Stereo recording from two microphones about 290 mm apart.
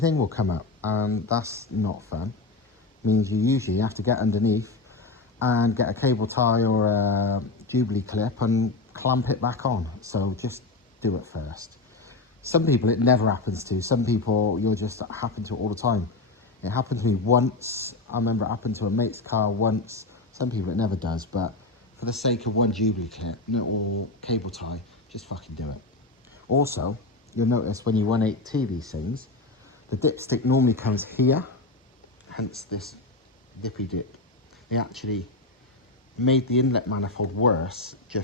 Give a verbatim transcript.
thing will come up, and that's not fun. It means you usually have to get underneath and get a cable tie or a Jubilee clip and clamp it back on. So just do it first. Some people it never happens to. Some people you'll just happen to all the time. It happened to me once. I remember it happened to a mate's car once. Some people it never does, but for the sake of one Jubilee clip or cable tie, just fucking do it. Also, you'll notice when you one eighty these things, the dipstick normally comes here, hence this dippy dip. They actually made the inlet manifold worse just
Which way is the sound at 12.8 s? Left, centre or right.
Left.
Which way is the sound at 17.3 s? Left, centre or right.
Centre.